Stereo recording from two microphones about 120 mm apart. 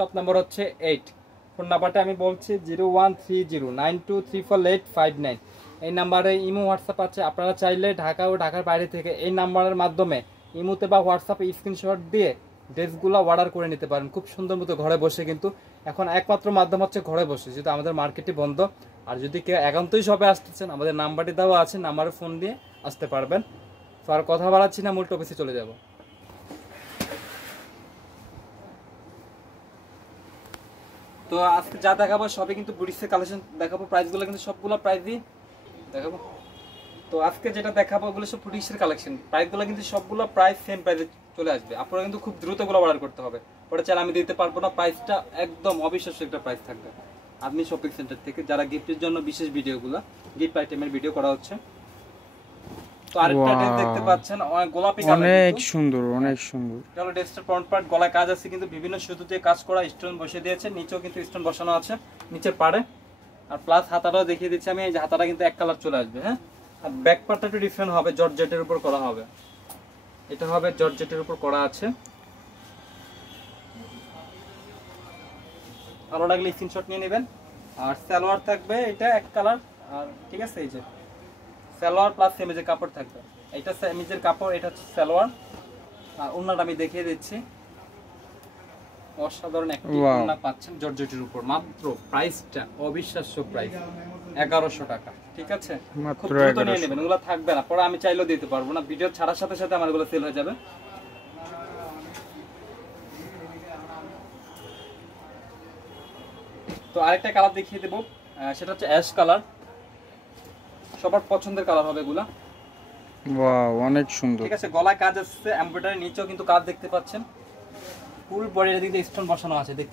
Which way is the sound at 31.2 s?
Centre (ahead or behind).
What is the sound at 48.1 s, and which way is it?
Speech, 5° right (ahead or behind).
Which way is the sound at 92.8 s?
15° left (ahead or behind).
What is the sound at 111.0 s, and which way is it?
Speech, 10° right (ahead or behind).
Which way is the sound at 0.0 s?
15° right (ahead or behind).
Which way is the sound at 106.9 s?
5° right (ahead or behind).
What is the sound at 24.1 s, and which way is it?
Speech, 25° right (ahead or behind).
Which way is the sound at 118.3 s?
30° right (ahead or behind).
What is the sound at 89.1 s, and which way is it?
Speech, 5° right (ahead or behind).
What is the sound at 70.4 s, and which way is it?
Speech, 5° right (ahead or behind).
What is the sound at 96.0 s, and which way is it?
Speech, 5° right (ahead or behind).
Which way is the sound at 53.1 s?
Centre (ahead or behind).